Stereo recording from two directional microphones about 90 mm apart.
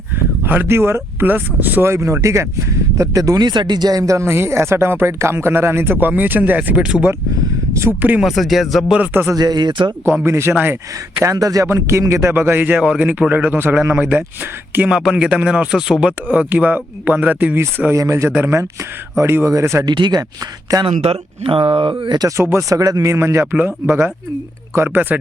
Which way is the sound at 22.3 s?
30° right (ahead or behind).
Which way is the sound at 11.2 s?
40° right (ahead or behind).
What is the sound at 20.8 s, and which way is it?
Speech, 90° right.